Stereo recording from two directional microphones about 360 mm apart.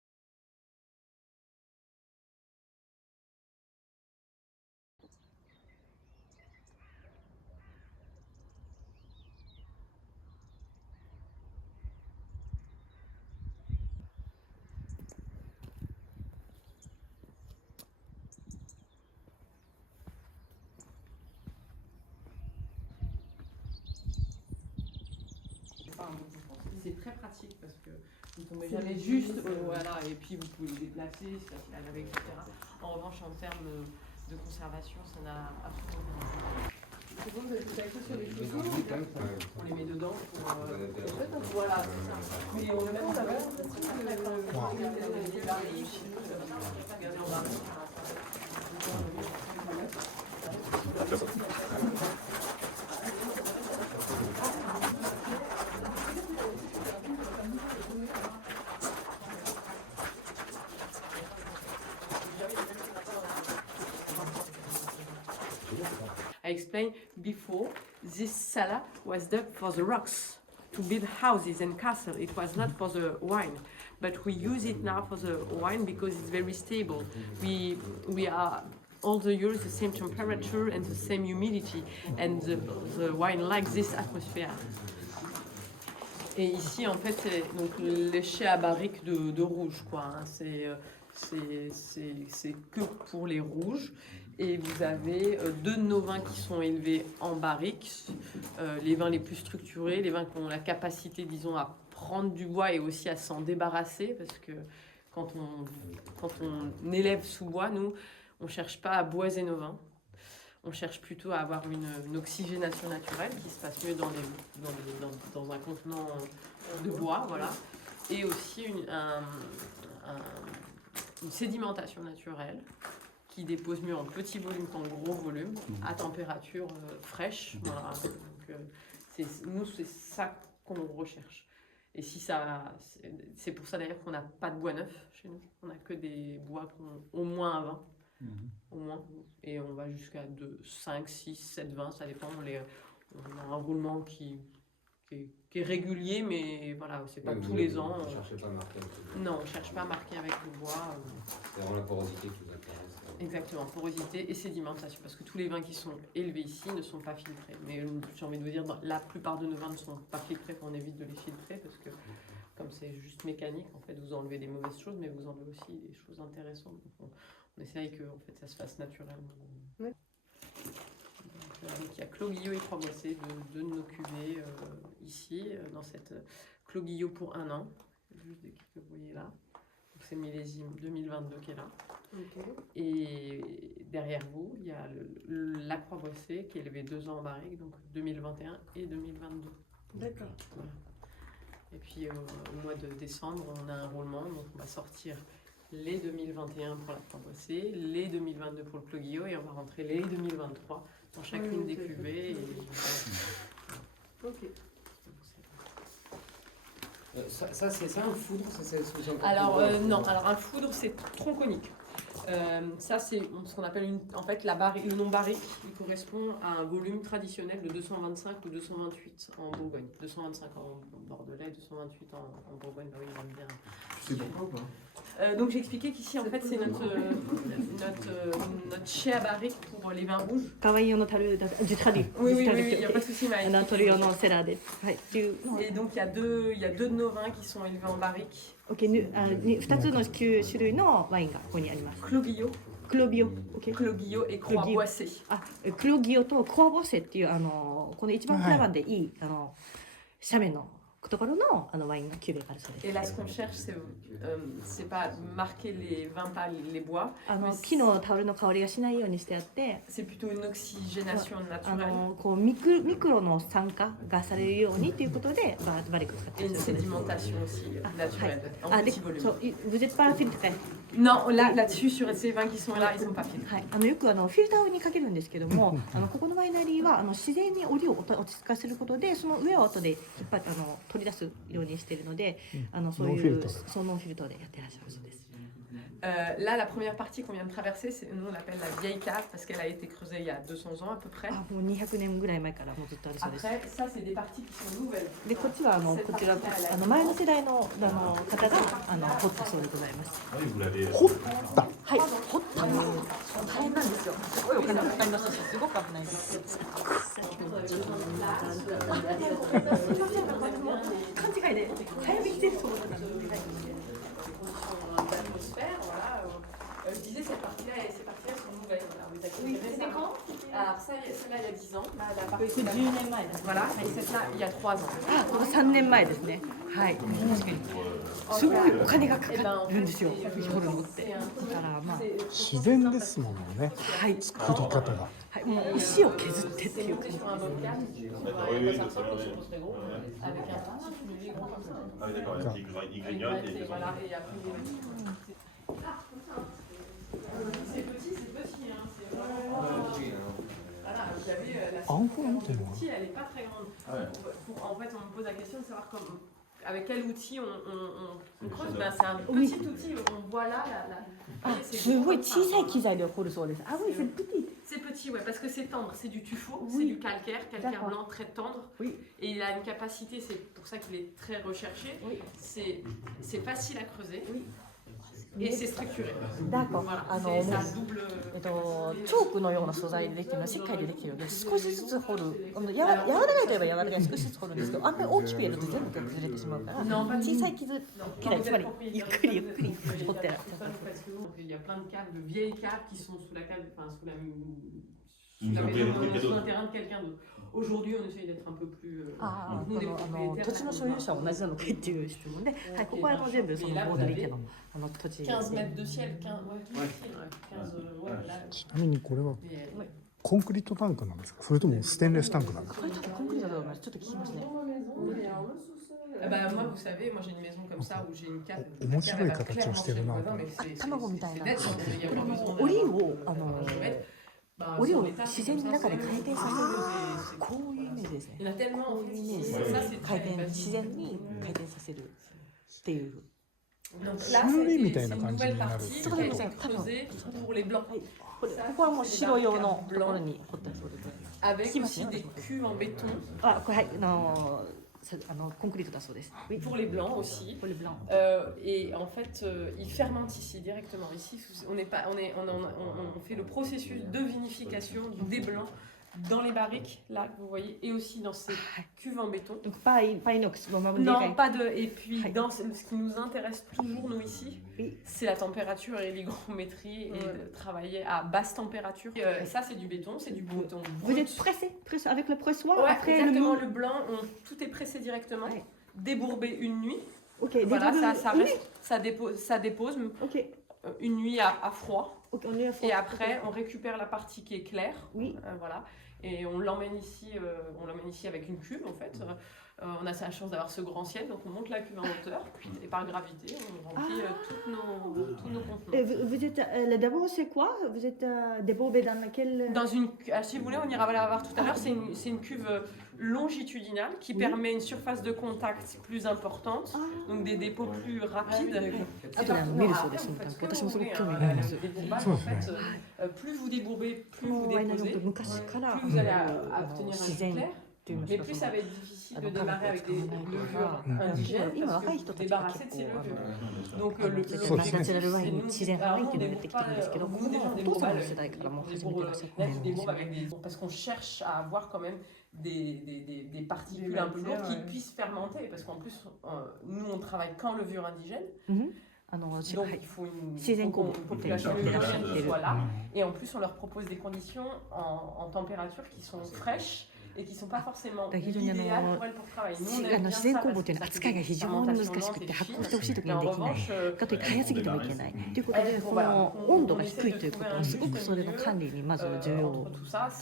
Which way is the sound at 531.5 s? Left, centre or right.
Centre.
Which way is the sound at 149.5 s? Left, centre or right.
Centre.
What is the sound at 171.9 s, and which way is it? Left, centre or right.
Speech, centre.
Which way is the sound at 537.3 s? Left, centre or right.
Centre.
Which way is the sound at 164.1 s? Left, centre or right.
Centre.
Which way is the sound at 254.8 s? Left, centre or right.
Centre.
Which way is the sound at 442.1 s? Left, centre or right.
Right.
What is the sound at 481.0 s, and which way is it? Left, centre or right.
A woman's voice, centre.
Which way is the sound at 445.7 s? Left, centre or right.
Right.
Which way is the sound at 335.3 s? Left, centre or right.
Right.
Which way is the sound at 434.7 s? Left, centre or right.
Centre.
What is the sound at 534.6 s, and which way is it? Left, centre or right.
Speech, centre.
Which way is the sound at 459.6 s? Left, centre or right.
Right.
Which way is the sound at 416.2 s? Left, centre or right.
Right.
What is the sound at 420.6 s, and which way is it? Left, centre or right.
A woman's voice, centre.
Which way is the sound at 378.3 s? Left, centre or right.
Centre.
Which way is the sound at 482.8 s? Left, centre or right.
Centre.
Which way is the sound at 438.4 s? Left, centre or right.
Centre.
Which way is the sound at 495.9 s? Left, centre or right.
Centre.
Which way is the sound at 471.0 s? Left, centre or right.
Right.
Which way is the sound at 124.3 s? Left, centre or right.
Centre.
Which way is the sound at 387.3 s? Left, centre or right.
Centre.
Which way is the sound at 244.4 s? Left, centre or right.
Right.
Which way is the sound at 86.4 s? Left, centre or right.
Centre.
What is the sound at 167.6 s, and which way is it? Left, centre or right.
Speech, centre.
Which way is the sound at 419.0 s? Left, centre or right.
Centre.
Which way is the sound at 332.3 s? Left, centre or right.
Centre.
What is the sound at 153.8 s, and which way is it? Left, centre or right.
Speech, centre.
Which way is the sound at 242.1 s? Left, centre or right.
Centre.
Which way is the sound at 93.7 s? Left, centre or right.
Centre.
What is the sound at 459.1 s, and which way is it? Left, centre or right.
Speech, centre.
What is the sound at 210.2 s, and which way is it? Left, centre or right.
Speech, centre.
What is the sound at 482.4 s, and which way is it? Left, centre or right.
Speech, centre.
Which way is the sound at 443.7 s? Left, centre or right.
Right.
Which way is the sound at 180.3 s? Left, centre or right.
Centre.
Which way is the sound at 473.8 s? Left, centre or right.
Centre.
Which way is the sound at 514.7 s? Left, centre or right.
Centre.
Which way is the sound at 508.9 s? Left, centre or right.
Right.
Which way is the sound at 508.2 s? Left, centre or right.
Centre.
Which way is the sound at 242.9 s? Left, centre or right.
Right.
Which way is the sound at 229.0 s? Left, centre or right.
Centre.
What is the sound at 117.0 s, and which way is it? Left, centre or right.
Speech, centre.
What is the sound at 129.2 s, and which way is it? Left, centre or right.
Speech, centre.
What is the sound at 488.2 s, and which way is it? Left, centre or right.
A woman's voice, centre.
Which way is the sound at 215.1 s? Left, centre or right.
Right.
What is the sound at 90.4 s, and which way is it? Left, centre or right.
Speech, centre.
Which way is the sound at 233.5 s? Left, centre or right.
Right.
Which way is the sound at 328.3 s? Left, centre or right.
Right.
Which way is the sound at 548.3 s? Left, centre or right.
Right.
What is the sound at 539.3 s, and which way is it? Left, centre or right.
A woman's voice, right.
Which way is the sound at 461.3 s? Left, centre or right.
Centre.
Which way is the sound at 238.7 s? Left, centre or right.
Right.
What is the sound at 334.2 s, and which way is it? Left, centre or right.
Speech, centre.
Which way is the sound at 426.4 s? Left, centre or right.
Centre.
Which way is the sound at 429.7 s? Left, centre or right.
Centre.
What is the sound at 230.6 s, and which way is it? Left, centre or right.
Speech, right.